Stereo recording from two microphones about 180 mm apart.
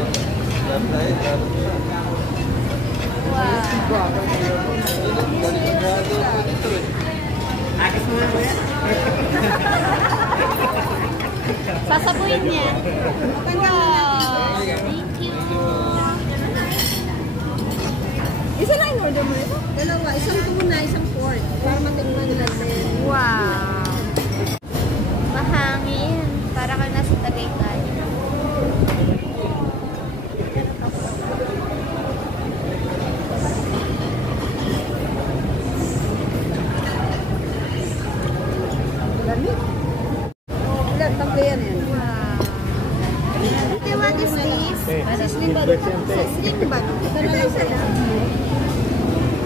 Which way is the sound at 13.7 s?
35° right (ahead or behind).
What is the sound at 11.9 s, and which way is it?
Speech, 30° right (ahead or behind).